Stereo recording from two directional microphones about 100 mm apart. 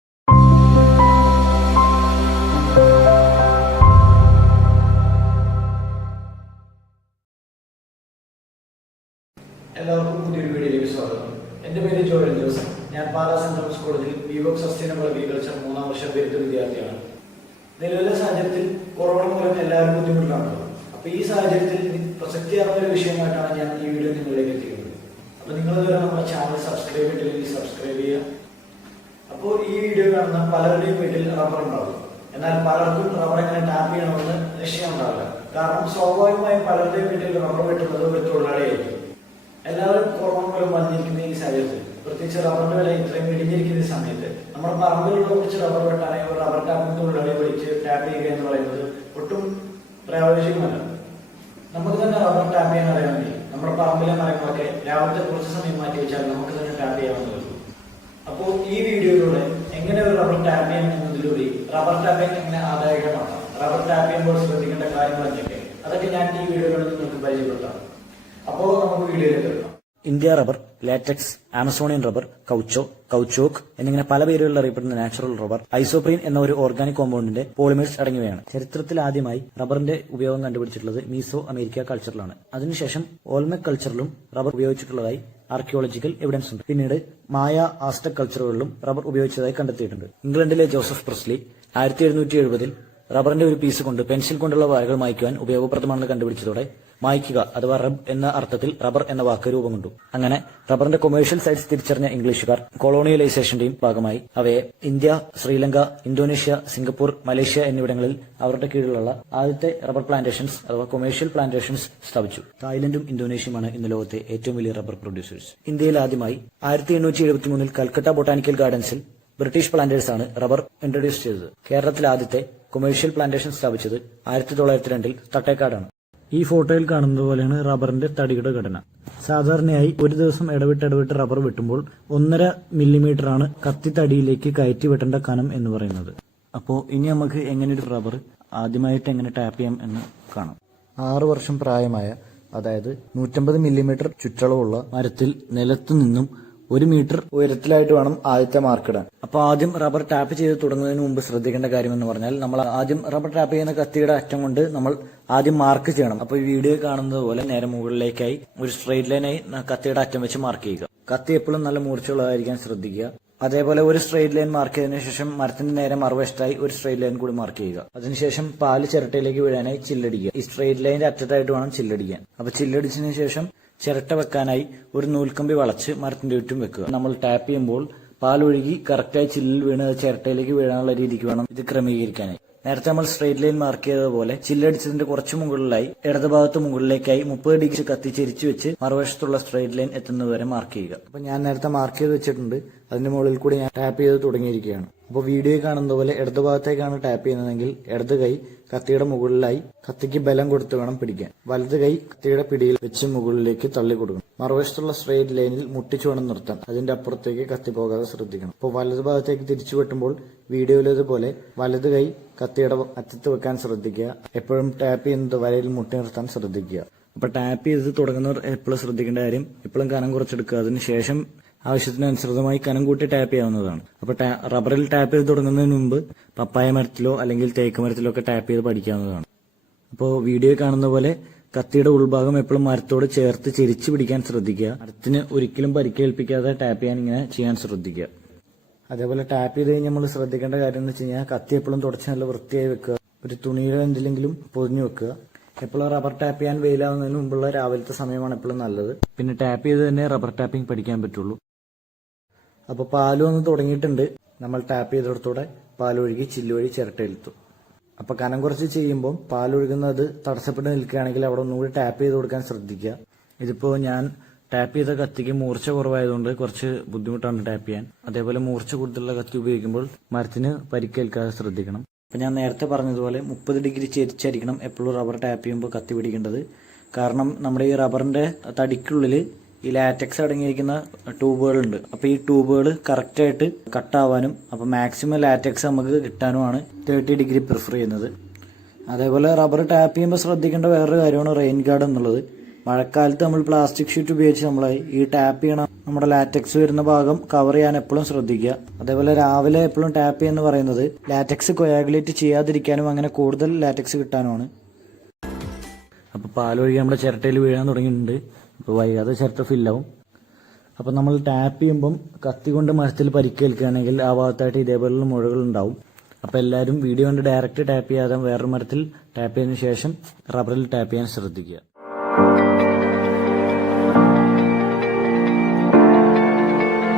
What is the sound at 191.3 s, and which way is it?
A man's voice, 30° right (ahead or behind).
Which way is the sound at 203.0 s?
50° right (ahead or behind).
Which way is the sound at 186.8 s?
25° right (ahead or behind).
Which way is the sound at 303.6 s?
30° right (ahead or behind).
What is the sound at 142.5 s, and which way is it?
A man's voice, 15° right (ahead or behind).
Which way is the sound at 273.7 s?
Centre (ahead or behind).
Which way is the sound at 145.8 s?
40° right (ahead or behind).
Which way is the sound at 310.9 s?
40° right (ahead or behind).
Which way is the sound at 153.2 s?
10° right (ahead or behind).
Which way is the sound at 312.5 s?
30° right (ahead or behind).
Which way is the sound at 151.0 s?
30° left (ahead or behind).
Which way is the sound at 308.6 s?
50° right (ahead or behind).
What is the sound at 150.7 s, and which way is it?
A man's voice, 15° left (ahead or behind).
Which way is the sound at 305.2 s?
Centre (ahead or behind).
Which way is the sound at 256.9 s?
30° right (ahead or behind).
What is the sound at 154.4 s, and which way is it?
A man's voice, 15° left (ahead or behind).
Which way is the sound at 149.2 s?
5° right (ahead or behind).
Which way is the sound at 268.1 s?
35° right (ahead or behind).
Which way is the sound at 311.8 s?
40° right (ahead or behind).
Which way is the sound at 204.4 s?
35° right (ahead or behind).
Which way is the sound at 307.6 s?
35° right (ahead or behind).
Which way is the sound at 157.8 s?
5° right (ahead or behind).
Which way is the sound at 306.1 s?
25° right (ahead or behind).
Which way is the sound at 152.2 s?
5° left (ahead or behind).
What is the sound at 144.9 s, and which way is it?
Speech, 45° right (ahead or behind).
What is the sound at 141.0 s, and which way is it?
A man's voice, 25° right (ahead or behind).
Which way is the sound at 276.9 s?
5° right (ahead or behind).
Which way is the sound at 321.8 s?
Centre (ahead or behind).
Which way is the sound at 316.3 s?
45° right (ahead or behind).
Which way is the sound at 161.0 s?
30° right (ahead or behind).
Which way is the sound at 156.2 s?
35° right (ahead or behind).